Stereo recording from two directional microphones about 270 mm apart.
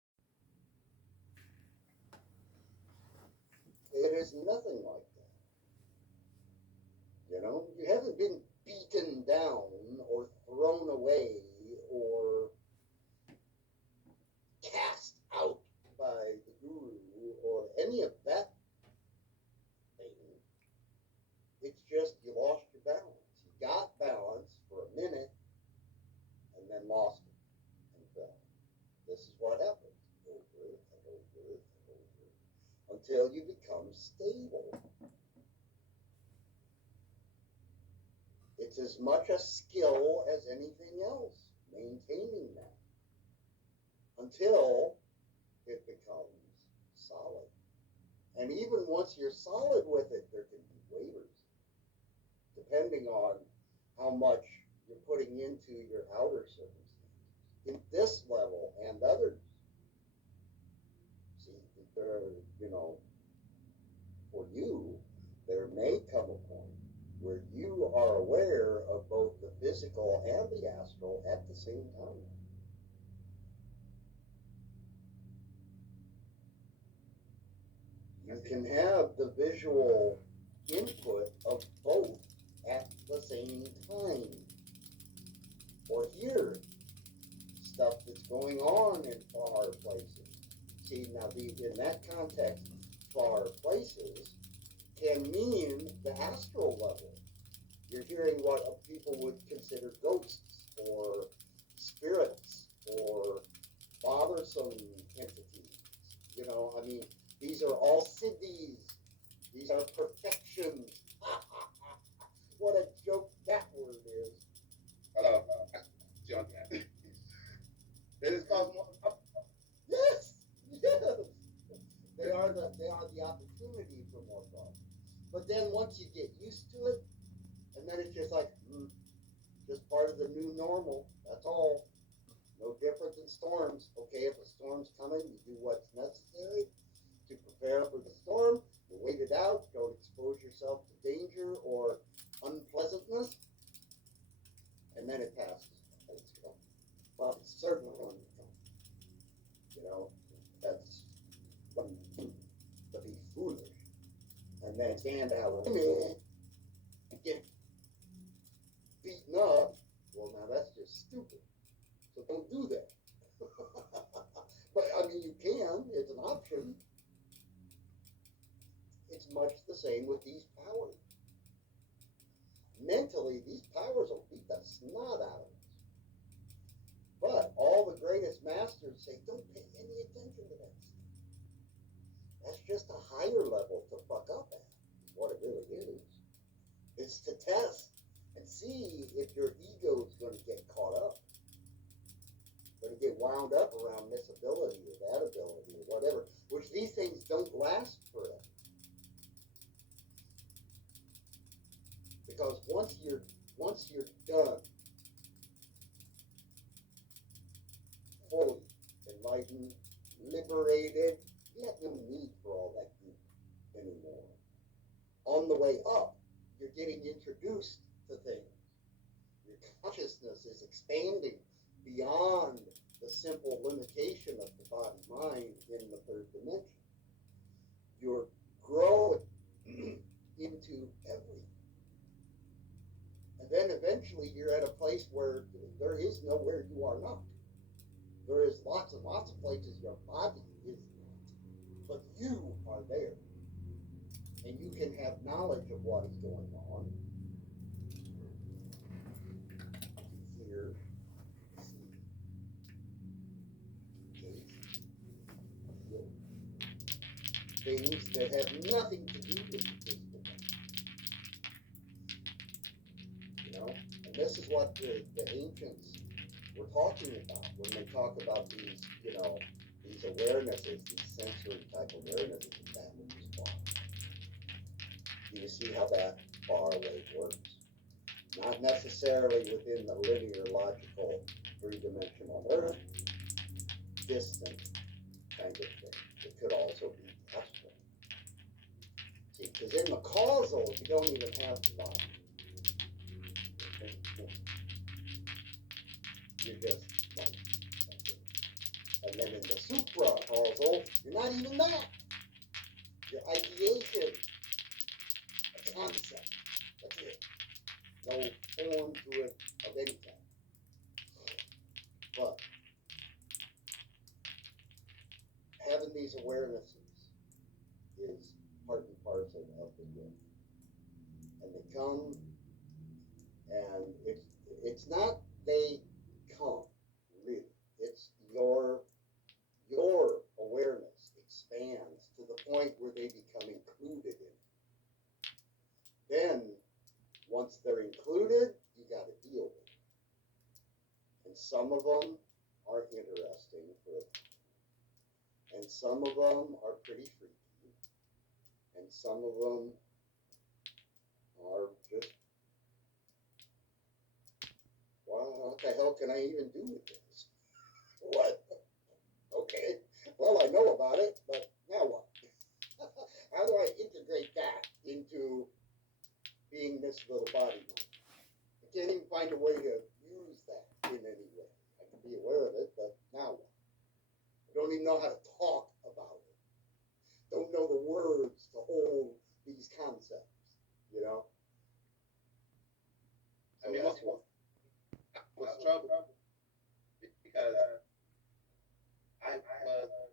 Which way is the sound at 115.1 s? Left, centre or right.
Right.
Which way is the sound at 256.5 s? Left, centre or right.
Centre.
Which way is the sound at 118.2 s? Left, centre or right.
Right.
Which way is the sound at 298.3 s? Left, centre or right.
Centre.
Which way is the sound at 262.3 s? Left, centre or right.
Centre.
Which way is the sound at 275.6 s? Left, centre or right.
Centre.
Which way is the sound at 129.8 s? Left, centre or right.
Right.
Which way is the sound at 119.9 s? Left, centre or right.
Right.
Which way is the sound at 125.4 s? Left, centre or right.
Right.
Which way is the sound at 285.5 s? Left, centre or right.
Centre.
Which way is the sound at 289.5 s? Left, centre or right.
Centre.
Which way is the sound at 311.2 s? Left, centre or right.
Centre.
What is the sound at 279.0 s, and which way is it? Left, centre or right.
Speech, centre.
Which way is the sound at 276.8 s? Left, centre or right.
Centre.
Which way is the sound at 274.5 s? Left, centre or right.
Centre.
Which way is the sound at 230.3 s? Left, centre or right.
Right.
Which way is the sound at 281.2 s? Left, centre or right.
Centre.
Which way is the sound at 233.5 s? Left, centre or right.
Right.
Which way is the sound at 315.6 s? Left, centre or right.
Right.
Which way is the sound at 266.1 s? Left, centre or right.
Centre.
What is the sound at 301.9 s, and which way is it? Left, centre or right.
Music, centre.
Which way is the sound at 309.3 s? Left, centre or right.
Centre.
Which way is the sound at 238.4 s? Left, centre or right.
Right.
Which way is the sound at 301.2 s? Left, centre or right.
Right.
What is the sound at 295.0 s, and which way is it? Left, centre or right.
Music, centre.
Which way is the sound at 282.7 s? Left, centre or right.
Centre.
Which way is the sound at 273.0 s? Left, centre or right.
Centre.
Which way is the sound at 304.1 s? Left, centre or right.
Centre.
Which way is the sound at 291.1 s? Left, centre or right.
Centre.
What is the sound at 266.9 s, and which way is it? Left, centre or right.
Speech, centre.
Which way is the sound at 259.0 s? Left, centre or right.
Centre.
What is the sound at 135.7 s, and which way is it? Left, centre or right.
Bird, right.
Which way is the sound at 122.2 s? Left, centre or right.
Right.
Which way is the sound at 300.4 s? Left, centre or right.
Centre.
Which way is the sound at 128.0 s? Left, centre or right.
Right.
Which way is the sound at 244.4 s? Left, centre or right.
Right.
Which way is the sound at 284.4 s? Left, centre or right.
Centre.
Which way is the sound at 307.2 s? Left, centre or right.
Centre.